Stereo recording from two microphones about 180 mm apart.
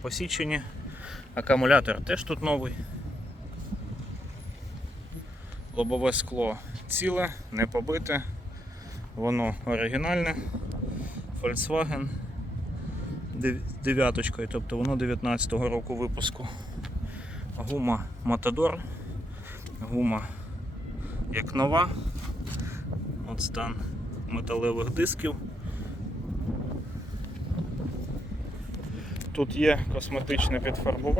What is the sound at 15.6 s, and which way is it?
Speech, 10° right (ahead or behind).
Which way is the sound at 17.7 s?
15° right (ahead or behind).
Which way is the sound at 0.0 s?
Centre (ahead or behind).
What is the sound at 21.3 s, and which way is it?
Speech, 20° right (ahead or behind).